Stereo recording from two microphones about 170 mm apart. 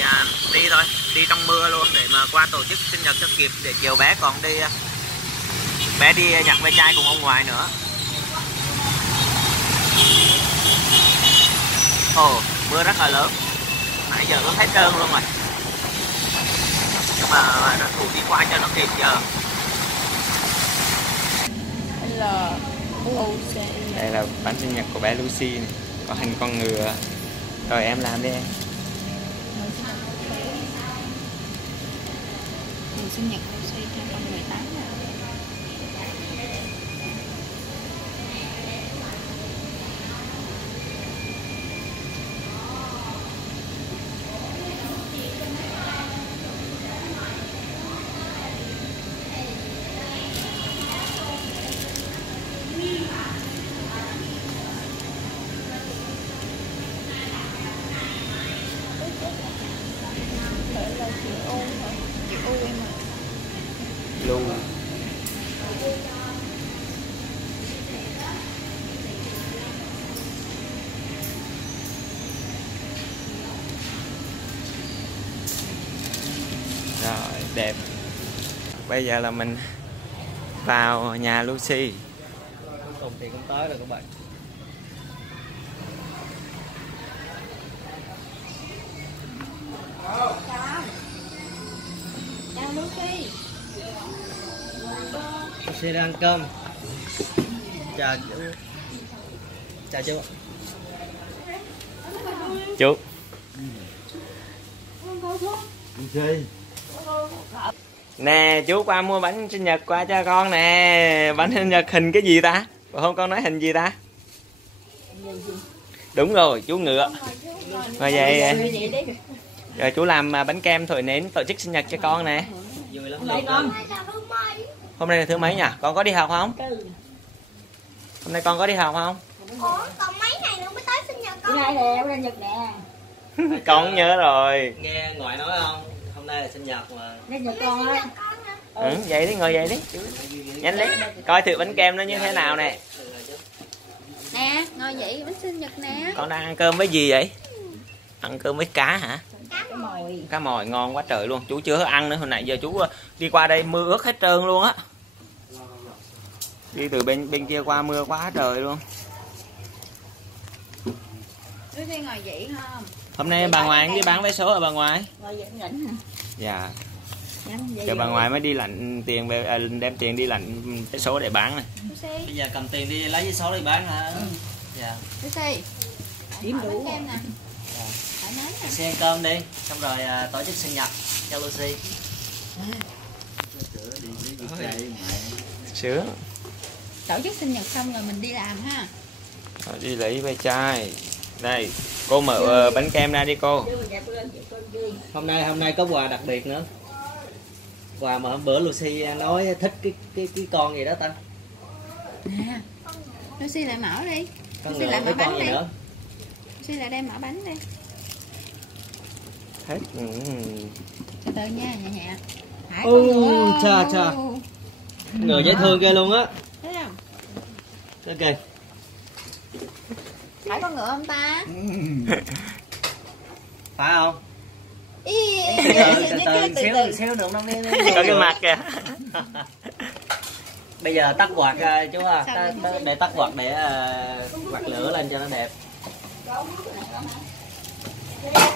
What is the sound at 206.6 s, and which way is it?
Speech, 55° left (ahead or behind).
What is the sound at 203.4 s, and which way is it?
A woman's voice, 55° left (ahead or behind).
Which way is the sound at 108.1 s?
15° right (ahead or behind).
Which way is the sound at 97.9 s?
70° right (ahead or behind).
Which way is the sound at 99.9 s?
55° right (ahead or behind).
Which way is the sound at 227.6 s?
5° right (ahead or behind).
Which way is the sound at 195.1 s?
50° right (ahead or behind).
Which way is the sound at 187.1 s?
60° left (ahead or behind).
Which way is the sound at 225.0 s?
20° left (ahead or behind).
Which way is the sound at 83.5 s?
90° right.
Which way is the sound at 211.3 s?
50° left (ahead or behind).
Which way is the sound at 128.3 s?
10° right (ahead or behind).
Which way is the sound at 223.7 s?
45° right (ahead or behind).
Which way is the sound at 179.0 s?
20° right (ahead or behind).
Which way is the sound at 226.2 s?
55° right (ahead or behind).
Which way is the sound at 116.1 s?
5° left (ahead or behind).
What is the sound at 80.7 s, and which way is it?
Speech, 15° right (ahead or behind).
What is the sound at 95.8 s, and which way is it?
Speech, 70° right (ahead or behind).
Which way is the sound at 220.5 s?
10° left (ahead or behind).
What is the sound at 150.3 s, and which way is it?
Speech, 5° right (ahead or behind).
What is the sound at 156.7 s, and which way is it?
Speech, 20° right (ahead or behind).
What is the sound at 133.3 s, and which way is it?
Speech, 5° right (ahead or behind).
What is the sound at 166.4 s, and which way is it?
Speech, 20° right (ahead or behind).